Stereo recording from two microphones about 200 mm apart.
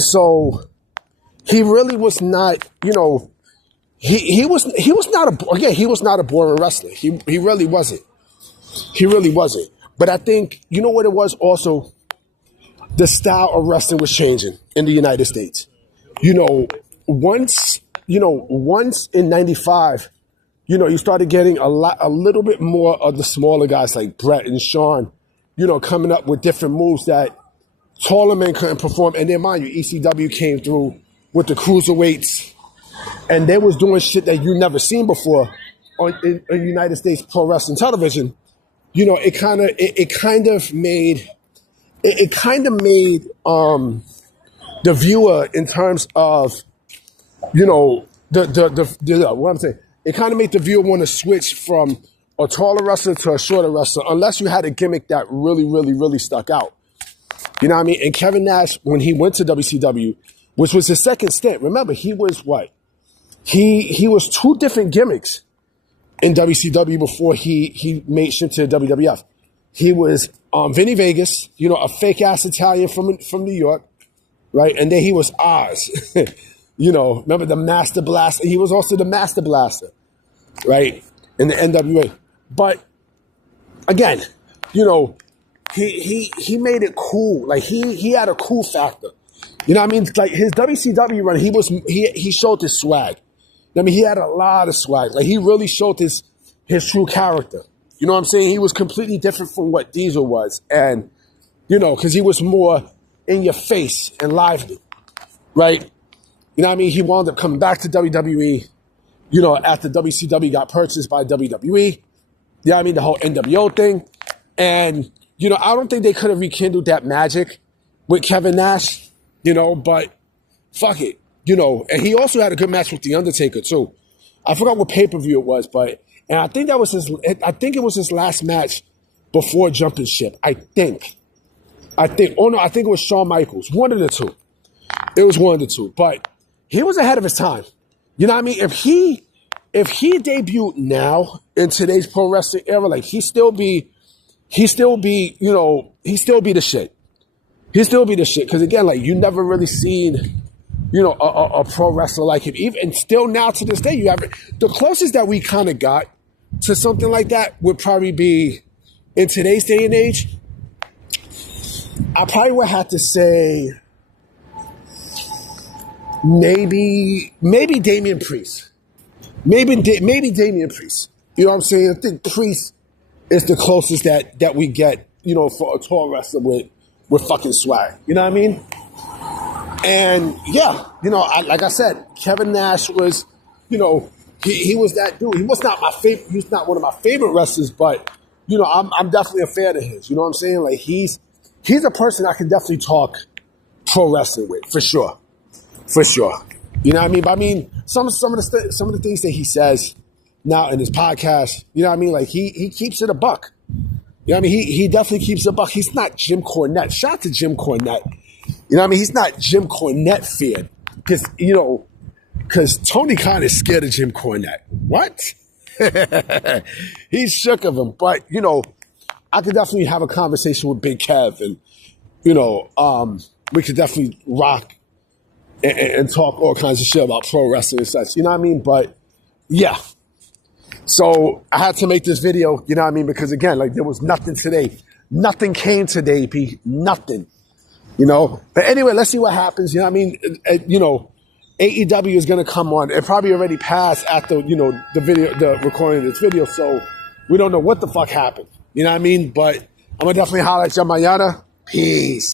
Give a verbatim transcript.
So he really was not, you know, he, he was he was not a again he was not a boring wrestler. He he really wasn't. He really wasn't. But I think, you know what it was also? The style of wrestling was changing in the United States. You know, once, you know, once in ninety-five, you know, you started getting a lot, a little bit more of the smaller guys like Bret and Shawn, you know, coming up with different moves that taller men couldn't perform. And then, mind you, E C W came through with the cruiserweights, and they was doing shit that you never seen before on in, in United States pro wrestling television. You know, it kind of, it, it kind of made, it, it kind of made um, the viewer in terms of, you know, the the the, the what I'm saying. It kind of made the viewer want to switch from a taller wrestler to a shorter wrestler, unless you had a gimmick that really, really, really stuck out. You know what I mean? And Kevin Nash, when he went to W C W, which was his second stint, remember, he was what? He he was two different gimmicks in W C W before he, he made shit to W W F. He was um, Vinny Vegas, you know, a fake-ass Italian from from New York, right? And then he was Oz. You know, remember the Master Blaster? He was also the Master Blaster, right? In the N W A. But, again, you know, he he he made it cool. Like, he he had a cool factor. You know what I mean? Like, his W C W run, he was he he showed his swag. I mean, he had a lot of swag. Like, he really showed his his true character. You know what I'm saying? He was completely different from what Diesel was. And, you know, because he was more in your face and lively, right? You know what I mean? He wound up coming back to W W E, you know, after W C W got purchased by W W E. You know what I mean? The whole N W O thing. And, you know, I don't think they could have rekindled that magic with Kevin Nash, you know, but fuck it. You know, and he also had a good match with The Undertaker, too. I forgot what pay-per-view it was, but, and I think that was his, I think it was his last match before jumping ship. I think. I think, oh no, I think it was Shawn Michaels. One of the two. It was one of the two. But he was ahead of his time. You know what I mean? If he, if he debuted now in today's pro wrestling era, like he still be, he still be, you know, he still be the shit. He still be the shit. Because again, like you never really seen, you know, a, a, a pro wrestler like him. Even and still now to this day, you have the closest that we kind of got to something like that would probably be in today's day and age. I probably would have to say maybe maybe Damian Priest. Maybe maybe Damian Priest. You know what I'm saying? I think Priest is the closest that that we get, you know, for a tall wrestler with with fucking swag. You know what I mean? And yeah, you know, I, like I said, Kevin Nash was, you know, he, he was that dude. He was not my favorite. He was not one of my favorite wrestlers, but you know, I'm I'm definitely a fan of his. You know what I'm saying? Like he's he's a person I can definitely talk pro wrestling with for sure, for sure. You know what I mean? But I mean, some some of the st- some of the things that he says now in his podcast. You know what I mean? Like he he keeps it a buck. You know what I mean? He he definitely keeps it a buck. He's not Jim Cornette. Shout out to Jim Cornette. You know what I mean? He's not Jim Cornette feared. Because, you know, because Tony Khan is scared of Jim Cornette. What? He's shook of him. But, you know, I could definitely have a conversation with Big Kev. And, you know, um, we could definitely rock and, and talk all kinds of shit about pro wrestling and such. You know what I mean? But, yeah. So I had to make this video, you know what I mean? Because, again, like, there was nothing today. Nothing came today, P. Nothing. You know, but anyway, let's see what happens. You know what I mean? Uh, you know, A E W is going to come on. It probably already passed after, you know, the video, the recording of this video. So we don't know what the fuck happened. You know what I mean? But I'm going to definitely holler at you mañana. Peace.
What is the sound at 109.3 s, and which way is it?
A man's voice, 35° left (ahead or behind).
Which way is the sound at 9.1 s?
35° left (ahead or behind).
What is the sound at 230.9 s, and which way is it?
Speech, 25° left (ahead or behind).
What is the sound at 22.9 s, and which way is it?
A man's voice, 40° left (ahead or behind).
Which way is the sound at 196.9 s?
40° left (ahead or behind).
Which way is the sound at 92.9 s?
40° left (ahead or behind).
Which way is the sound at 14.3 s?
25° left (ahead or behind).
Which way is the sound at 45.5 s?
10° left (ahead or behind).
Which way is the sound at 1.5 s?
30° left (ahead or behind).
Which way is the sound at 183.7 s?
50° left (ahead or behind).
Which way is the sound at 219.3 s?
35° left (ahead or behind).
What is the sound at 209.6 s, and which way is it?
Speech, 40° left (ahead or behind).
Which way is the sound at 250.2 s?
15° left (ahead or behind).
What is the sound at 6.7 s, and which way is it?
Speech, 50° left (ahead or behind).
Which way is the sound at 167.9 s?
55° left (ahead or behind).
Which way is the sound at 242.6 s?
15° left (ahead or behind).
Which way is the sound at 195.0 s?
15° left (ahead or behind).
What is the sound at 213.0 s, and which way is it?
Speech, 50° left (ahead or behind).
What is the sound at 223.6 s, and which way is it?
Speech, 55° left (ahead or behind).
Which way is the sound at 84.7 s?
30° left (ahead or behind).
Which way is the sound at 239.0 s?
30° left (ahead or behind).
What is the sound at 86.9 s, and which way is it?
Speech, 15° left (ahead or behind).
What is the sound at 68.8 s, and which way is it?
Speech, 40° left (ahead or behind).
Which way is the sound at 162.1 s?
40° left (ahead or behind).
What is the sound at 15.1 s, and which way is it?
Speech, 40° left (ahead or behind).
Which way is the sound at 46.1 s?
35° left (ahead or behind).